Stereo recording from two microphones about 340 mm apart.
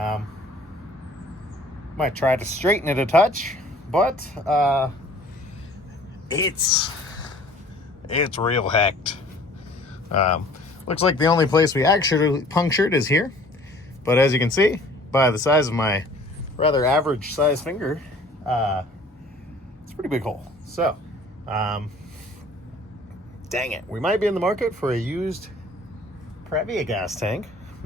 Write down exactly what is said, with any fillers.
Um, might try to straighten it a touch, but uh, it's it's real hecked. Um, looks like the only place we actually punctured is here, but as you can see by the size of my rather average size finger, uh, it's a pretty big hole. So, um, dang it, we might be in the market for a used Pravia gas tank.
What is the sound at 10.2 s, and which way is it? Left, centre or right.
Speech, left.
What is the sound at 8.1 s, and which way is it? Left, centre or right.
Speech, centre.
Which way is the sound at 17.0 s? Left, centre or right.
Centre.